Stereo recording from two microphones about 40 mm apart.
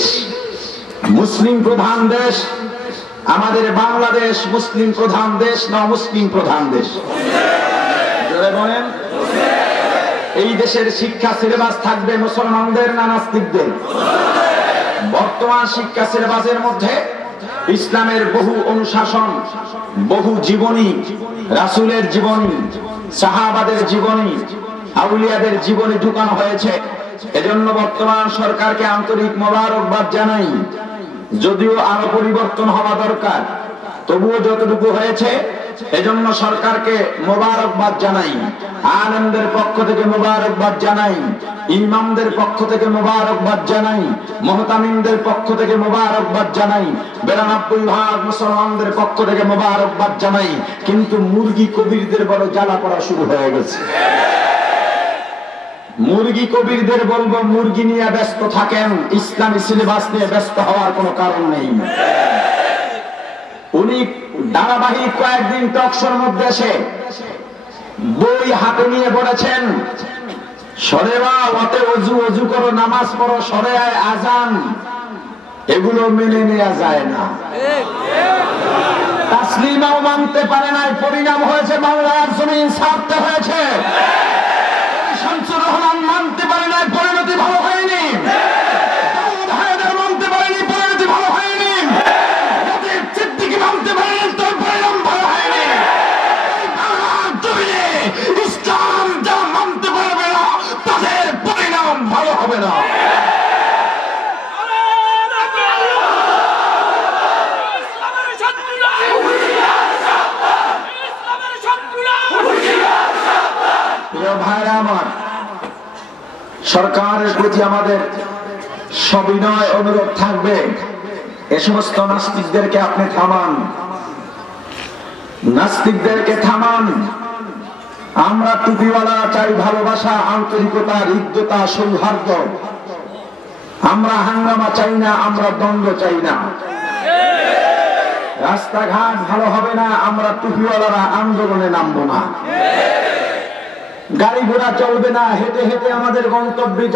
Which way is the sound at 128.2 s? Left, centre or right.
Right.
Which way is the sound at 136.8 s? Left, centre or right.
Centre.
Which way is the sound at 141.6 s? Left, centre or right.
Centre.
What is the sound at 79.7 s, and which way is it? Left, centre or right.
Music, centre.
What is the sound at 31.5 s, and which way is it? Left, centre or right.
Music, centre.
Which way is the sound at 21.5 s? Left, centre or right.
Centre.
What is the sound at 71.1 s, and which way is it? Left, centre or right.
A man's voice, centre.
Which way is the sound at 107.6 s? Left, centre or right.
Centre.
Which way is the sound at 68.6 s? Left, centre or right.
Centre.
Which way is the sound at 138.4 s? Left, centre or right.
Right.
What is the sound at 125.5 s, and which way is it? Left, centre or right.
A man's voice, centre.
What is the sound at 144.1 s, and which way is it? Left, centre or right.
A man's voice, left.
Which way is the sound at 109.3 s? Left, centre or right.
Centre.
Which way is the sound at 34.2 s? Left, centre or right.
Centre.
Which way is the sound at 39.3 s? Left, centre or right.
Centre.